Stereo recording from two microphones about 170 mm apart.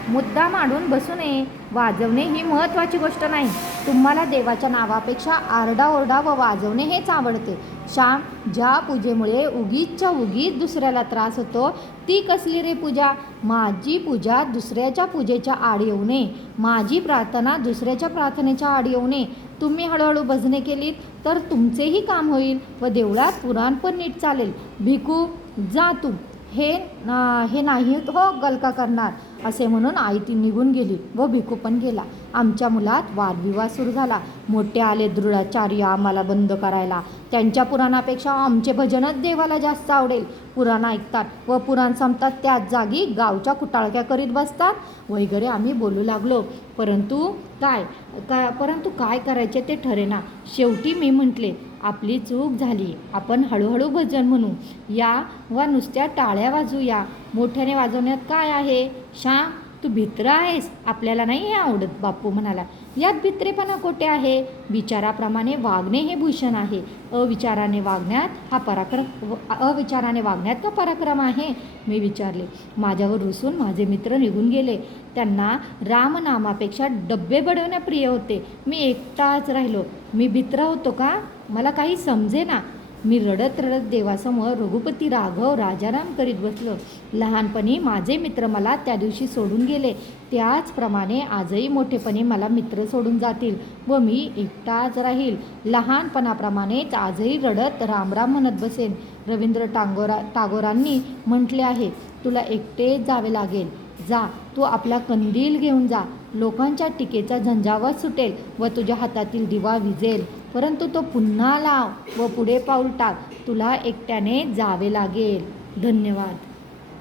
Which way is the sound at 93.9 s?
30° left (ahead or behind).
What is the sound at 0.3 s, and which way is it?
A woman's voice, 10° left (ahead or behind).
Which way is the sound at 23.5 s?
30° left (ahead or behind).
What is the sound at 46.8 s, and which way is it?
A woman's voice, 30° left (ahead or behind).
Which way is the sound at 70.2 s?
35° left (ahead or behind).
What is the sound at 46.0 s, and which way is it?
A man's voice, 35° left (ahead or behind).